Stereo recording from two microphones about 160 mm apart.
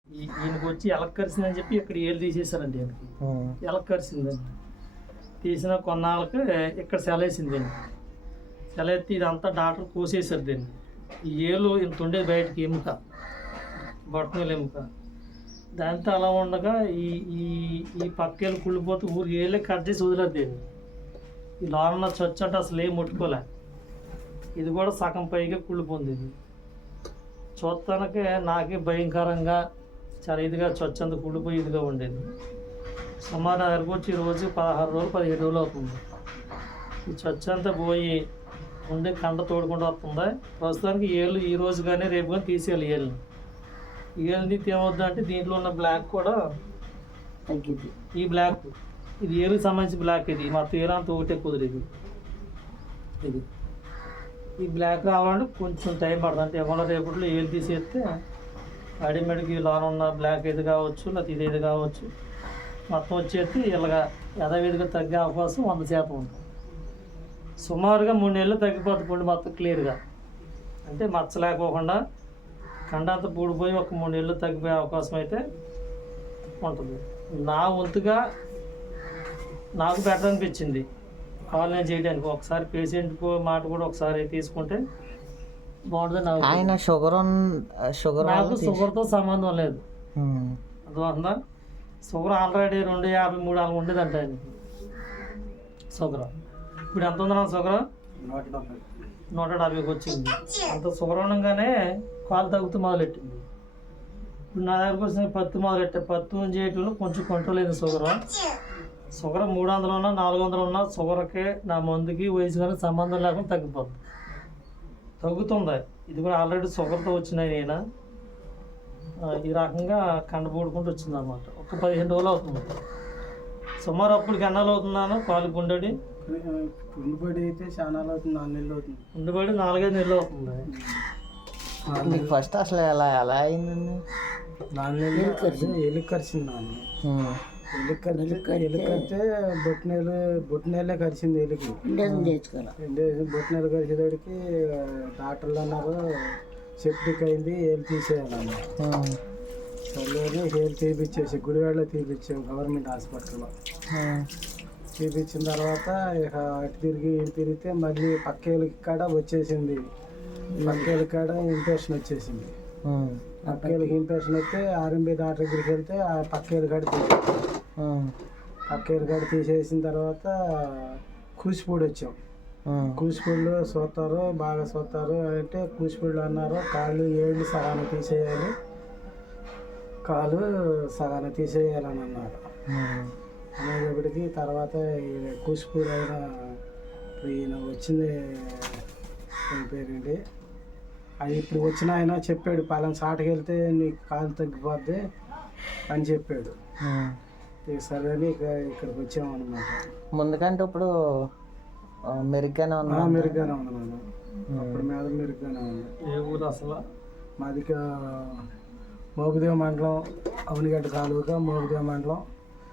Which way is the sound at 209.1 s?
5° right (ahead or behind).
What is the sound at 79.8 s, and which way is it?
Speech, centre (ahead or behind).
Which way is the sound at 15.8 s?
5° right (ahead or behind).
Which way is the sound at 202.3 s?
25° right (ahead or behind).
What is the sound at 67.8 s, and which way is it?
A man's voice, 5° right (ahead or behind).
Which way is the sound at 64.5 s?
Centre (ahead or behind).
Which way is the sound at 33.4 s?
5° left (ahead or behind).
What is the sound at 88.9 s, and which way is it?
Speech, 5° right (ahead or behind).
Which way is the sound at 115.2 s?
5° left (ahead or behind).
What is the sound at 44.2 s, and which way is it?
Speech, 5° left (ahead or behind).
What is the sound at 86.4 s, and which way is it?
Speech, 35° right (ahead or behind).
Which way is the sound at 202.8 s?
Centre (ahead or behind).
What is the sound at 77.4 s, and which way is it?
Speech, centre (ahead or behind).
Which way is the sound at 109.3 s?
5° left (ahead or behind).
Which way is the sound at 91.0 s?
Centre (ahead or behind).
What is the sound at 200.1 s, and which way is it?
Speech, 25° right (ahead or behind).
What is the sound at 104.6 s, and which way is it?
Speech, 10° left (ahead or behind).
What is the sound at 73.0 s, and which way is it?
Speech, centre (ahead or behind).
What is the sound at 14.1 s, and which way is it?
Speech, 5° left (ahead or behind).